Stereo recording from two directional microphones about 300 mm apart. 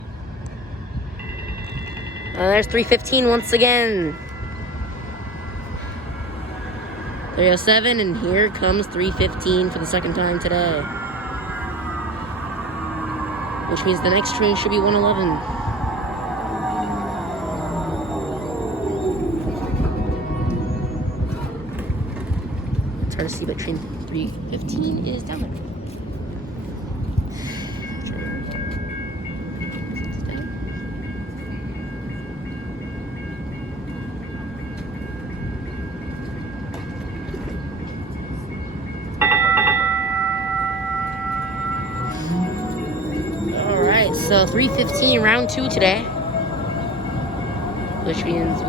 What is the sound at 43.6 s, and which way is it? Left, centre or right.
Speech, centre.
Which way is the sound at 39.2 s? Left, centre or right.
Centre.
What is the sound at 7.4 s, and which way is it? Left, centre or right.
Speech, centre.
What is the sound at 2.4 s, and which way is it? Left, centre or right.
Speech, centre.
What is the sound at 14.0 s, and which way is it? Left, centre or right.
Speech, centre.